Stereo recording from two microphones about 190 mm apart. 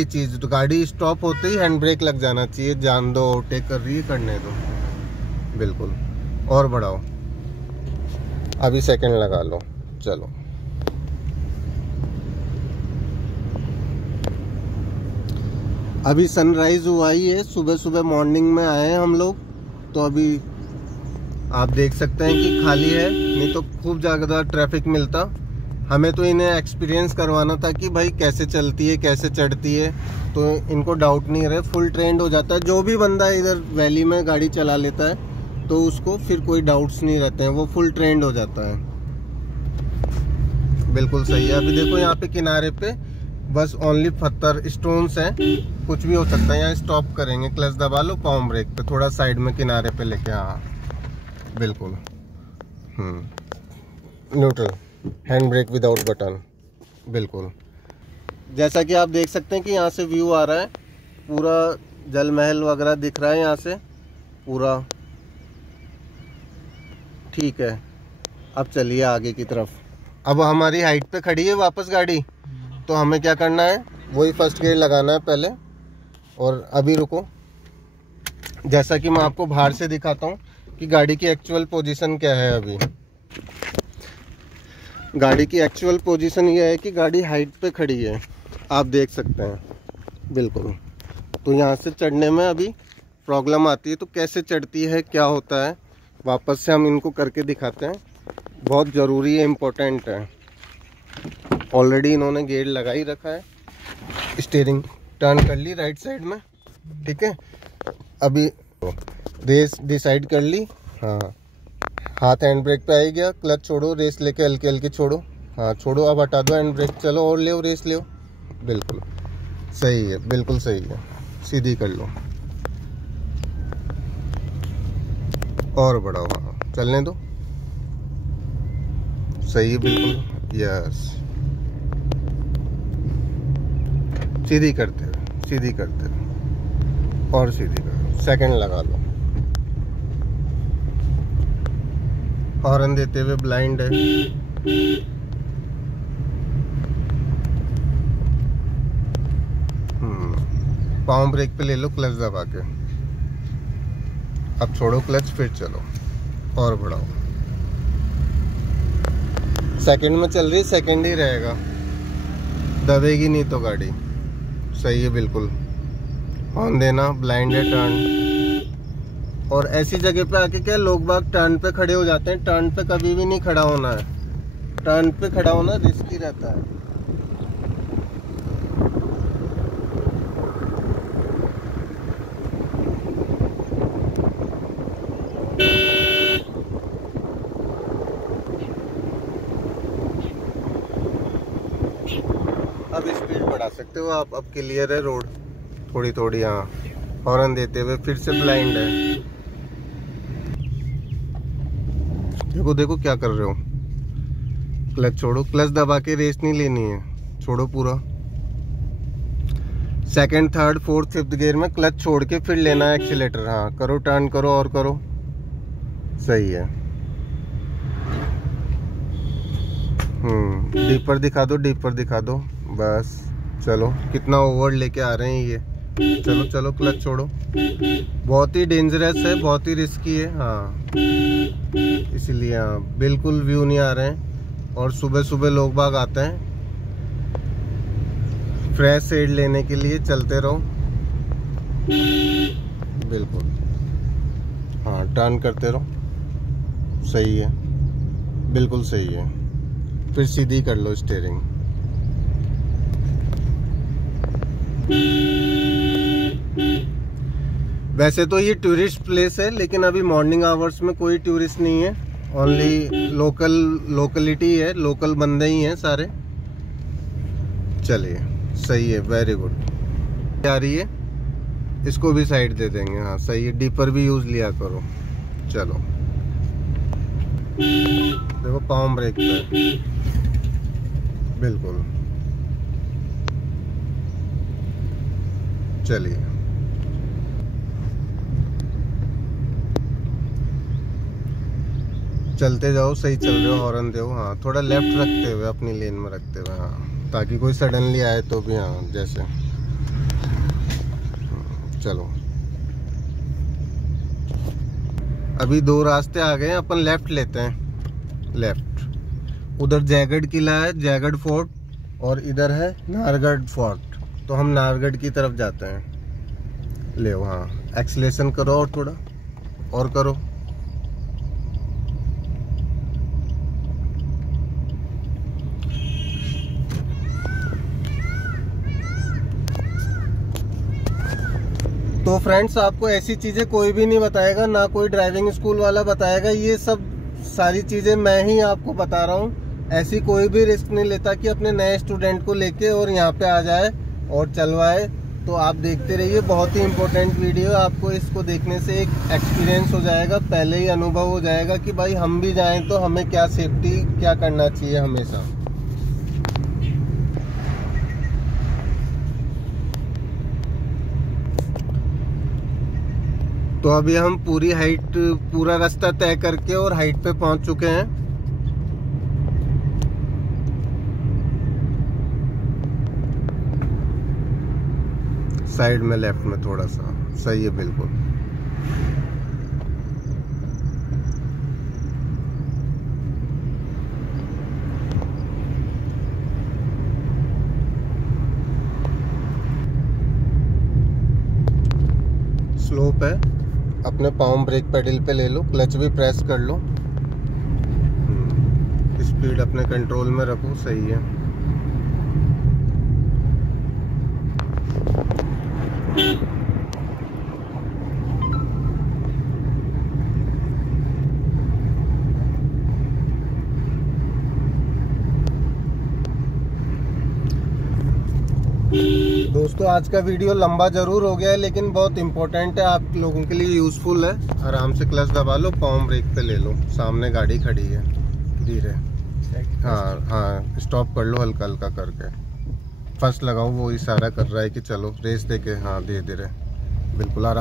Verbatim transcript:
चीज तो गाड़ी स्टॉप होते ही हैंड ब्रेक लग जाना चाहिए। जान दो, ओवरटेक कर रही है, करने दो, बिल्कुल, और बढ़ाओ, अभी सेकंड लगा लो, चलो। अभी सनराइज हुआ ही है, सुबह सुबह मॉर्निंग में आए हैं हम लोग, तो अभी आप देख सकते हैं कि खाली है, नहीं तो खूब ज़्यादा ट्रैफिक मिलता। हमें तो इन्हें एक्सपीरियंस करवाना था कि भाई कैसे चलती है, कैसे चढ़ती है, तो इनको डाउट नहीं रहे, फुल ट्रेंड हो जाता है। जो भी बंदा इधर वैली में गाड़ी चला लेता है तो उसको फिर कोई डाउट्स नहीं रहते हैं, वो फुल ट्रेंड हो जाता है। बिल्कुल सही है। अभी देखो यहाँ पे किनारे पे बस ओनली पत्थर स्टोन्स हैं, कुछ भी हो सकता है। यहाँ स्टॉप करेंगे, क्लच दबा लो, पाम ब्रेक पे थोड़ा साइड में किनारे पे लेके, हाँ बिल्कुल, हम्म neutral, hand brake without button, बिल्कुल। जैसा कि आप देख सकते हैं कि यहाँ से व्यू आ रहा है, पूरा जल महल वगैरह दिख रहा है यहाँ से पूरा, ठीक है। अब चलिए आगे की तरफ। अब हमारी हाइट पे खड़ी है वापस गाड़ी, तो हमें क्या करना है, वही फर्स्ट गियर लगाना है पहले। और अभी रुको, जैसा कि मैं आपको बाहर से दिखाता हूँ कि गाड़ी की एक्चुअल पोजीशन क्या है। अभी गाड़ी की एक्चुअल पोजीशन ये है कि गाड़ी हाइट पे खड़ी है, आप देख सकते हैं, बिल्कुल। तो यहाँ से चढ़ने में अभी प्रॉब्लम आती है, तो कैसे चढ़ती है, क्या होता है, वापस से हम इनको करके दिखाते हैं। बहुत ज़रूरी है, इम्पोर्टेंट है। ऑलरेडी इन्होंने गेयर लगा ही रखा है, स्टीयरिंग टर्न कर ली राइट साइड में, ठीक है। अभी रेस डिसाइड कर ली, हाँ, हाथ हैंड ब्रेक पे आ गया, क्लच छोड़ो, रेस लेके हल्के हल्के छोड़ो, हाँ छोड़ो, अब हटा दो हैंड ब्रेक, चलो और ले, रेस ले, बिल्कुल सही है, बिल्कुल सही है, सीधी कर लो और बढ़ाओ, हाँ चलने दो, सही है, बिल्कुल, यस, सीधी करते हो, सीधी करते हो और सीधी करो, सेकंड लगा लो। हॉर्न देते हुए ब्लाइंड है, हम्म पाँव ब्रेक पे ले लो, क्लच दबा के, अब छोड़ो क्लच, फिर चलो और बढ़ाओ। सेकंड में चल रही, सेकंड ही रहेगा, दबेगी नहीं तो गाड़ी, सही है, बिल्कुल। हॉर्न देना, ब्लाइंड है, टर्न। और ऐसी जगह पे आके क्या लोग बाग टर्न पे खड़े हो जाते हैं, टर्न पे कभी भी नहीं खड़ा होना है, टर्न पे खड़ा होना रिस्की रहता है। अब स्पीड बढ़ा सकते हो आप, अब क्लियर है रोड थोड़ी थोड़ी, हाँ। हॉर्न देते हुए फिर से ब्लाइंड है, देखो देखो क्या कर रहे हो, क्लच छोड़ो, क्लच दबा के रेस नहीं लेनी है, छोड़ो पूरा। Second, third, fourth, fifth gear में क्लच छोड़ के फिर लेना है एक्सीलेटर, हाँ करो, टर्न करो और करो, सही है। हम्म डीपर दिखा दो, डीपर दिखा दो, बस चलो। कितना ओवर लेके आ रहे हैं ये, चलो चलो, क्लच छोड़ो, बहुत ही डेंजरस है, बहुत ही रिस्की है, हाँ, इसलिए हाँ बिल्कुल व्यू नहीं आ रहे हैं। और सुबह सुबह लोग बाग आते हैं फ्रेश सीड लेने के लिए। चलते रहो, बिल्कुल हाँ, टर्न करते रहो, सही है, बिल्कुल सही है। फिर सीधी कर लो स्टीयरिंग। वैसे तो ये टूरिस्ट प्लेस है, लेकिन अभी मॉर्निंग आवर्स में कोई टूरिस्ट नहीं है, ओनली लोकल लोकलिटी है, लोकल बंदे ही हैं सारे। चलिए सही है, वेरी गुड। क्या रही है, इसको भी साइड दे देंगे। हाँ सही है, डीपर भी यूज लिया करो। चलो देखो पाम ब्रेक पे, बिल्कुल। चलिए चलते जाओ, सही चल रहे हो, हॉर्न दो। हाँ थोड़ा लेफ्ट रखते हुए, अपनी लेन में रखते हुए, हाँ, ताकि कोई सडनली आए तो भी। हाँ जैसे, चलो अभी दो रास्ते आ गए, अपन लेफ्ट लेते हैं। लेफ्ट, उधर जयगढ़ किला है, जयगढ़ फोर्ट, और इधर है नाहरगढ़ फोर्ट। तो हम नाहरगढ़ की तरफ जाते हैं। ले हाँ, एक्सीलेशन करो और थोड़ा और करो। तो फ्रेंड्स, आपको ऐसी चीजें कोई भी नहीं बताएगा, ना कोई ड्राइविंग स्कूल वाला बताएगा। ये सब सारी चीजें मैं ही आपको बता रहा हूँ। ऐसी कोई भी रिस्क नहीं लेता कि अपने नए स्टूडेंट को लेके और यहाँ पे आ जाए और चलवाए। तो आप देखते रहिए, बहुत ही इम्पोर्टेंट वीडियो। आपको इसको देखने से एक एक्सपीरियंस हो जाएगा, पहले ही अनुभव हो जाएगा कि भाई हम भी जाएं तो हमें क्या सेफ्टी क्या करना चाहिए हमेशा। तो अभी हम पूरी हाइट, पूरा रास्ता तय करके और हाइट पे पहुंच चुके हैं। साइड में लेफ्ट में थोड़ा सा, सही है, बिल्कुल। स्लोप है, अपने पाम ब्रेक पेडल पे ले लो, क्लच भी प्रेस कर लो, स्पीड अपने कंट्रोल में रखो, सही है। दोस्तों, आज का वीडियो लंबा जरूर हो गया है, लेकिन बहुत इंपॉर्टेंट है, आप लोगों के लिए यूजफुल है। आराम से क्लच दबा लो, पाम ब्रेक पे ले लो। सामने गाड़ी खड़ी है, धीरे, हाँ हाँ, स्टॉप कर लो हल्का हल्का करके। फर्स्ट लगाओ, वो इशारा कर रहा है कि चलो रेस देके। हाँ धीरे धीरे, बिल्कुल आराम।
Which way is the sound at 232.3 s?
10° left (ahead or behind).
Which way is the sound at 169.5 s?
10° left (ahead or behind).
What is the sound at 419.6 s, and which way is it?
Speech, 5° right (ahead or behind).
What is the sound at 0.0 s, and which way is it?
Speech, centre (ahead or behind).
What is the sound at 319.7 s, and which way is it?
Speech, centre (ahead or behind).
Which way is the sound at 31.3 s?
10° left (ahead or behind).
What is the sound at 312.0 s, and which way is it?
Speech, 25° left (ahead or behind).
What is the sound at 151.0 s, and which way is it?
Speech, centre (ahead or behind).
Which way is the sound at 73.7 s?
20° right (ahead or behind).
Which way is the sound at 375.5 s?
15° right (ahead or behind).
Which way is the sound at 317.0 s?
5° left (ahead or behind).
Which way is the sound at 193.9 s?
20° right (ahead or behind).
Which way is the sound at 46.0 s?
5° left (ahead or behind).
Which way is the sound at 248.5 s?
35° right (ahead or behind).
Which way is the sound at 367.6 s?
Centre (ahead or behind).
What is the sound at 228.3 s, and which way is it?
Speech, 5° right (ahead or behind).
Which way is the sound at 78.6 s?
15° right (ahead or behind).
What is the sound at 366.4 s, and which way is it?
Speech, 30° right (ahead or behind).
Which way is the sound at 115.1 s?
25° right (ahead or behind).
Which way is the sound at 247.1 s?
35° right (ahead or behind).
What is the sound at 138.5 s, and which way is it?
Speech, 30° right (ahead or behind).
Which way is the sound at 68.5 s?
5° left (ahead or behind).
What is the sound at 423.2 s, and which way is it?
Speech, 55° right (ahead or behind).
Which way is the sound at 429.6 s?
5° right (ahead or behind).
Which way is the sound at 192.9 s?
10° right (ahead or behind).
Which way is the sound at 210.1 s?
5° right (ahead or behind).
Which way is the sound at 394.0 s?
25° right (ahead or behind).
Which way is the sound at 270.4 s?
5° right (ahead or behind).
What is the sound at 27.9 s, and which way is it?
Speech, 40° right (ahead or behind).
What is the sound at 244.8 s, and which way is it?
Speech, 35° right (ahead or behind).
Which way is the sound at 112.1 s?
20° right (ahead or behind).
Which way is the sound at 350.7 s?
10° right (ahead or behind).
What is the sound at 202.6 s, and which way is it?
Speech, 5° right (ahead or behind).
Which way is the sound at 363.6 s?
5° left (ahead or behind).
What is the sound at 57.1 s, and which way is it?
Speech, 10° right (ahead or behind).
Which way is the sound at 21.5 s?
10° left (ahead or behind).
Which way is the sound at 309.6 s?
Centre (ahead or behind).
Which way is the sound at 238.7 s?
10° right (ahead or behind).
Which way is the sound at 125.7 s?
15° right (ahead or behind).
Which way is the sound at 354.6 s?
20° right (ahead or behind).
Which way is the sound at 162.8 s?
5° left (ahead or behind).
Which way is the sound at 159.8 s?
30° right (ahead or behind).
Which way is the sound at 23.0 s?
5° right (ahead or behind).